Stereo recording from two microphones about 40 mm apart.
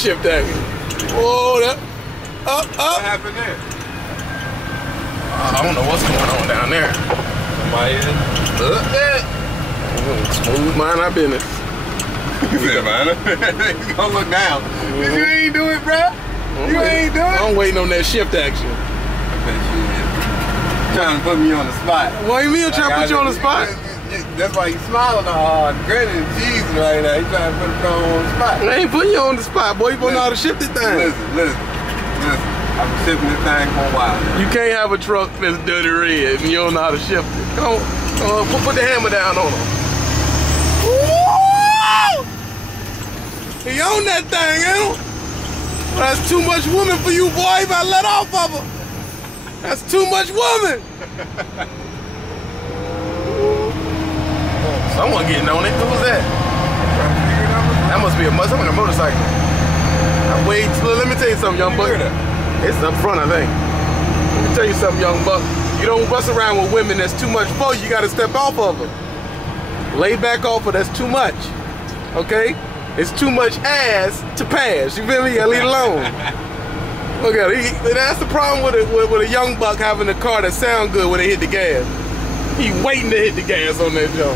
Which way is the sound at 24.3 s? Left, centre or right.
Centre.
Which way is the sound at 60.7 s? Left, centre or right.
Centre.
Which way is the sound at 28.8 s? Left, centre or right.
Centre.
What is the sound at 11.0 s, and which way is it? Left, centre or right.
Speech, centre.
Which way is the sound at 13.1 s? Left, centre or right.
Centre.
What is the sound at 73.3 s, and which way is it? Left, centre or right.
A man's voice, centre.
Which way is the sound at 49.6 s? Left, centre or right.
Centre.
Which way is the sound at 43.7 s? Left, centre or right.
Centre.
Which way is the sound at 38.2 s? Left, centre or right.
Centre.